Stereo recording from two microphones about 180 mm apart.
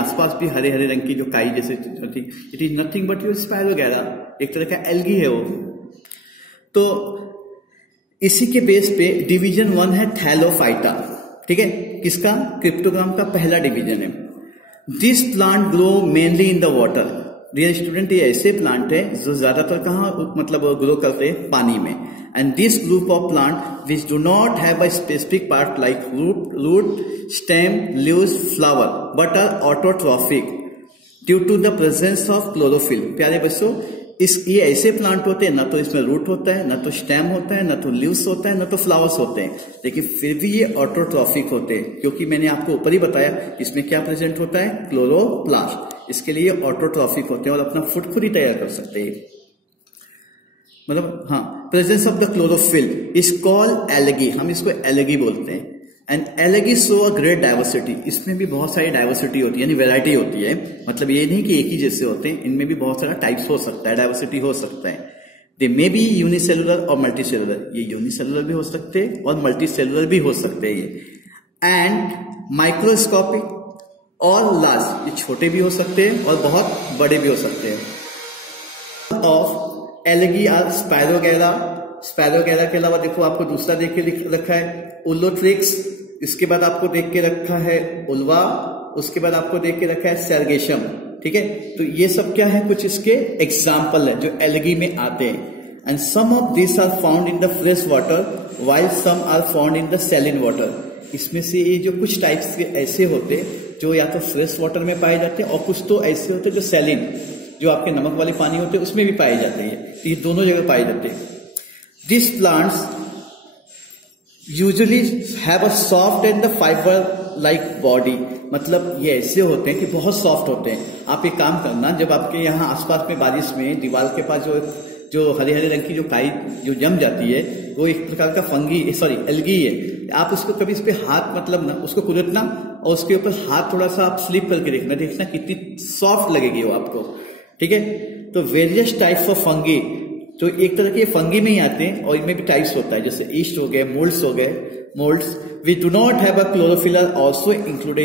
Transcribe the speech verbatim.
आसपास भी हरे हरे रंग की जो काई जैसे थी, it is nothing but your spirogyra, एक तरह का एल्गी है वो। तो इसी के बेस पे डिवीजन वन है थैलोफाइटा, ठीक है, किसका, क्रिप्टोग्राम का पहला डिवीजन है। This plant grow mainly in the water. Dear student, ये ऐसे प्लांट है जो ज्यादातर कहाँ मतलब ग्रो करते हैं, पानी में। And this group of plant which do not have a specific part like root root stem leaves flower but are autotrophic due to the presence of chlorophyll. प्यारे बच्चों, इस ये ऐसे प्लांट होते हैं, ना तो इसमें रूट होता है, ना तो स्टेम होता है, ना तो लीव्स होता है, ना तो फ्लावर्स होते हैं, लेकिन फिर भी ये ऑटोट्रॉफिक होते हैं, क्योंकि मैंने आपको ऊपर ही बताया इसमें क्या प्रेजेंट होता है, क्लोरोप्लास्ट। इसके लिए ऑटोट्रॉफिक होते हैं और अपना फूड खुद ही तैयार कर सकते हैं, मतलब हाँ। Presence of the chlorophyll is called algae, हम इसको एल्गी बोलते हैं। And algae show a great diversity, इसमें भी बहुत सारी डाइवर्सिटी होती है, यानी वैरायटी होती है, मतलब ये नहीं कि एक ही जैसे होते हैं, इनमें भी बहुत सारा टाइप्स हो सकता है, डाइवर्सिटी हो सकता है। दे मे बी यूनिसेलुलर और मल्टीसेलुलर, ये यूनिसेलुलर भी हो सकते हैं और मल्टीसेलुलर भी हो सकते हैं ये। एंड माइक्रोस्कोपिक और लार्ज, ये छोटे भी हो सकते हैं और बहुत बड़े भी हो सकते हैं। Of algae are spirogyra, spirogyra के अलावा देखो आपको दूसरा देख के रखा है उलोट्रिक्स, इसके बाद आपको देख के रखा है उल्वा, उसके बाद आपको देख के रखा है सर्गेशम, ठीक है। तो ये सब क्या है, कुछ इसके एग्जाम्पल है जो एल्गी में आते हैं। And some of this are found in the fresh water while some are found in the सैलिन water. इसमें से ये जो कुछ टाइप्स के ऐसे होते हैं जो या तो फ्रेश वाटर में पाए जाते हैं और कुछ तो ऐसे होते हैं जो सैलिन, जो आपके नमक वाले पानी होते हैं उसमें भी पाए जाते हैं, तो ये दोनों जगह पाए जाते हैं। This plants usually have a soft and the fibre like body, मतलब ये ऐसे होते हैं कि बहुत सॉफ्ट होते हैं। आप एक काम करना, जब आपके यहाँ आसपास में बारिश में दीवार के पास जो जो हरे हरे रंग की जो काई जो जम जाती है, वो एक प्रकार का फंगी सॉरी एल्गी है, आप उसको कभी इस पे हाथ मतलब ना उसको कुदरतना और उसके ऊपर हाथ थोड़ा सा आप स्लिप करके देखना, देखना कितनी सॉफ्ट लगेगी वो आपको, ठीक है। तो वेरियस टाइप्स ऑफ फंगी, तो एक तरह के फंगी में ही आते हैं और इनमें भी टाइप्स होता है, जैसे ईस्ट हो गए, मोल्ड्स हो गए, moulds we do not have a chlorophyll are also included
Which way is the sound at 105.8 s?
40° left (ahead or behind).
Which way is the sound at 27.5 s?
45° left (ahead or behind).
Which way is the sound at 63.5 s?
50° left (ahead or behind).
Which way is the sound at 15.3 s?
50° left (ahead or behind).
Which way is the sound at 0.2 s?
50° left (ahead or behind).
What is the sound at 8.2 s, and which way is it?
A man's voice, 50° left (ahead or behind).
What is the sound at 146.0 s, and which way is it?
A man's voice, 45° left (ahead or behind).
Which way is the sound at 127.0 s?
50° left (ahead or behind).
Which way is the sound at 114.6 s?
35° left (ahead or behind).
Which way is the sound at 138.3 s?
45° left (ahead or behind).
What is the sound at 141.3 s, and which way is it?
A man's voice, 50° left (ahead or behind).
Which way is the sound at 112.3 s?
50° left (ahead or behind).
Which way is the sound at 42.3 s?
60° left (ahead or behind).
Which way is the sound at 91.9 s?
50° left (ahead or behind).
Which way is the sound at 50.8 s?
55° left (ahead or behind).